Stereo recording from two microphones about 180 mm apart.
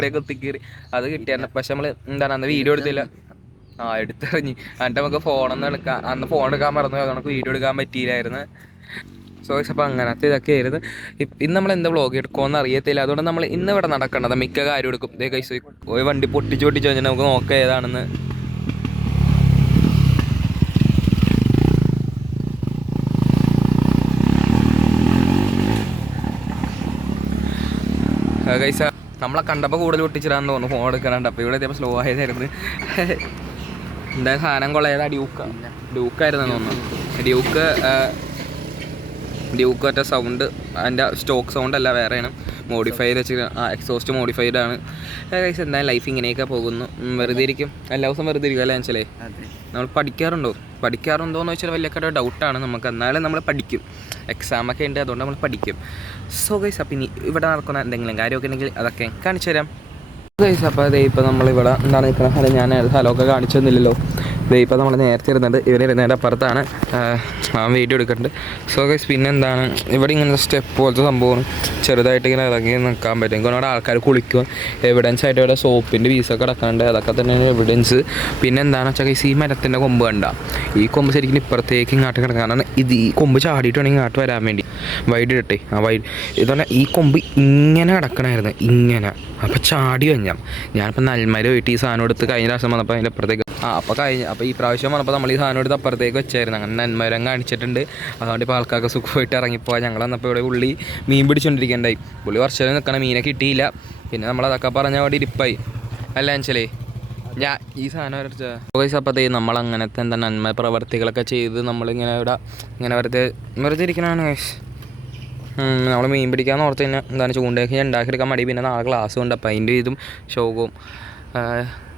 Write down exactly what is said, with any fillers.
കുത്തി കയറി അത് കിട്ടിയായിരുന്നു. പക്ഷെ നമ്മൾ എന്താണ് അന്ന് വീഡിയോ എടുത്തില്ല. ആ എടുത്തെറിഞ്ഞ് എന്നിട്ട് നമുക്ക് ഫോണൊന്നും എടുക്കാൻ അന്ന് ഫോൺ എടുക്കാൻ മറന്നു പോയി, നമുക്ക് വീഡിയോ എടുക്കാൻ പറ്റിയില്ലായിരുന്നു. സോ അപ്പോൾ അങ്ങനത്തെ ഇതൊക്കെ ആയിരുന്നു. ഇന്ന് നമ്മൾ എന്താ വ്ളോഗ് എടുക്കുമെന്ന് അറിയത്തില്ല. അതുകൊണ്ട് നമ്മൾ ഇന്ന് ഇവിടെ നടക്കേണ്ടത് മിക്ക കാര്യം എടുക്കും. ഇതേ കൈസ് ഒരു വണ്ടി പൊട്ടിച്ച് പൊട്ടിച്ച് കഴിഞ്ഞാൽ നമുക്ക് നോക്കാം ഏതാണെന്ന്. കൈസ നമ്മളെ കണ്ടപ്പോൾ കൂടുതൽ പൊട്ടിച്ചിടാന്ന് തോന്നുന്നു ഫോൺ എടുക്കാനുണ്ട്. അപ്പോൾ ഇവിടെ എത്തിയപ്പോൾ സ്ലോ ആയതായിരുന്നു. എന്തായാലും സാധനം കൊള്ളേതാ ഡ്യൂക്ക ഡ്യൂക്കായിരുന്നു തോന്നുന്നു. ഡ്യൂക്ക് ഡ്യൂക്ക് മറ്റേ സൗണ്ട് അതിൻ്റെ സ്റ്റോക്ക് സൗണ്ട് അല്ല വേറെയാണ്, മോഡിഫൈഡ് വെച്ച് ആ എക്സോസ്റ്റ് മോഡിഫൈഡ് ആണ്. കൈസ് എന്തായാലും ലൈഫ് ഇങ്ങനെയൊക്കെ പോകുന്നു. വെറുതെ ഇരിക്കും, എല്ലാ ദിവസം വെറുതെ ഇരിക്കും അല്ലേ വെച്ചാലേ. നമ്മൾ പഠിക്കാറുണ്ടോ പഠിക്കാറുണ്ടോ എന്ന് വെച്ചാൽ വലിയ കട ഡൗട്ടാണ് നമുക്ക്. എന്നാലും നമ്മൾ പഠിക്കും, എക്സാമൊക്കെ ഉണ്ട്, അതുകൊണ്ട് നമ്മൾ പഠിക്കും. സോ ഗൈസ് അപ്പം ഇനി ഇവിടെ നടക്കുന്ന എന്തെങ്കിലും കാര്യമൊക്കെ ഉണ്ടെങ്കിൽ അതൊക്കെ കാണിച്ചു തരാം. ഗൈസ് അപ്പോൾ അതേ ഇപ്പോൾ നമ്മളിവിടെ എന്താണ് നിൽക്കുന്ന സ്ഥലം ഞാൻ സ്ഥലമൊക്കെ കാണിച്ചു തന്നില്ലല്ലോ. ഇതേ ഇപ്പോൾ നമ്മൾ നേരത്തെ ഇരുന്നുണ്ട്, ഇവരിരുന്നതിൻ്റെ അപ്പുറത്താണ് ആ വീഡിയോ എടുക്കുന്നുണ്ട്. സോ ഗൈസ് പിന്നെ എന്താണ് ഇവിടെ ഇങ്ങനെ സ്റ്റെപ്പ് പോലത്തെ സംഭവം ചെറുതായിട്ട് ഇങ്ങനെ ഇറങ്ങി നിൽക്കാൻ പറ്റും. എനിക്ക് അവിടെ ആൾക്കാർ കുളിക്കും. എവിഡൻസ് ആയിട്ട് ഇവിടെ സോപ്പിൻ്റെ പീസൊക്കെ കിടക്കാനുണ്ട്, അതൊക്കെ തന്നെയാണ് എവിഡൻസ്. പിന്നെ എന്താണെന്ന് വെച്ചാൽ ഗൈസ് ഈ മരത്തിൻ്റെ കൊമ്പ് കണ്ട, ഈ കൊമ്പ് ശരിക്കും ഇപ്പുറത്തേക്ക് ഇങ്ങോട്ട് കിടക്കാനാണ്. ഇത് ഈ കൊമ്പ് ചാടിയിട്ട് വേണമെങ്കിൽ ഇങ്ങോട്ട് വരാൻ വേണ്ടി വൈഡ് ഇട്ടെ ആ വൈഡ് ഇതുപോലെ ഈ കൊമ്പ് ഇങ്ങനെ കിടക്കണമായിരുന്നു ഇങ്ങനെ. അപ്പോൾ ചാടി കഴിഞ്ഞാൽ ഞാനിപ്പോൾ നൽമര പോയിട്ട് ഈ സാധനം എടുത്ത് കഴിഞ്ഞ പ്രാവശ്യം വന്നപ്പോൾ അതിൻ്റെ അപ്പുറത്തേക്ക് ആ അപ്പോൾ കഴിഞ്ഞ അപ്പോൾ ഈ പ്രാവശ്യം വന്നപ്പോൾ നമ്മൾ ഈ സാധനം എടുത്ത് അപ്പുറത്തേക്ക് വെച്ചായിരുന്നു. അങ്ങനെ നന്മരം കാണിച്ചിട്ടുണ്ട്. അതുകൊണ്ട് ഇപ്പോൾ ആൾക്കാർക്ക് സുഖമായിട്ട് ഇറങ്ങിപ്പോയാൽ ഞങ്ങൾ വന്നപ്പോൾ ഇവിടെ ഉള്ളി മീൻ പിടിച്ചുകൊണ്ടിരിക്കേണ്ടായി. പുള്ളി വർഷം നിൽക്കണ മീനെ കിട്ടിയില്ല. പിന്നെ നമ്മളതൊക്കെ പറഞ്ഞ അവിടെ ഇരിപ്പായി അല്ല വെച്ചാലേ ഞാൻ ഈ സാധനം വരച്ച അപ്പത്തേ നമ്മളങ്ങനത്തെ എന്താ നന്മ പ്രവർത്തികളൊക്കെ ചെയ്ത് നമ്മളിങ്ങനെ ഇവിടെ ഇങ്ങനെ വെറുതെ വെറുതെ ഇരിക്കണതാണ് ഗൈസ്. നമ്മൾ മീൻ പിടിക്കാമെന്ന് ഓർത്ത് കഴിഞ്ഞാൽ എന്താണ് ചൂണ്ടയൊക്കെ ഞാൻ ഉണ്ടാക്കിയെടുക്കാൻ മടി. പിന്നെ നാളെ ക്ലാസ് കൊണ്ട് അപ്പോൾ അതിൻ്റെ ഇതും ഷോകവും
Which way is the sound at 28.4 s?
Centre (ahead or behind).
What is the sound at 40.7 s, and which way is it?
Speech, 5° left (ahead or behind).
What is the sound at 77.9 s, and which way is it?
Speech, 10° left (ahead or behind).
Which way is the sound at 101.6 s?
15° left (ahead or behind).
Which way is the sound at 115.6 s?
15° left (ahead or behind).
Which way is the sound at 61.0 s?
Centre (ahead or behind).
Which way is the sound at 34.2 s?
Centre (ahead or behind).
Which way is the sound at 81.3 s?
15° left (ahead or behind).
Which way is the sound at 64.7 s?
15° right (ahead or behind).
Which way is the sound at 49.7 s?
Centre (ahead or behind).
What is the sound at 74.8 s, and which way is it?
Speech, 25° left (ahead or behind).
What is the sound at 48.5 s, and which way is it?
Speech, 15° right (ahead or behind).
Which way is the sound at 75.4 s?
45° left (ahead or behind).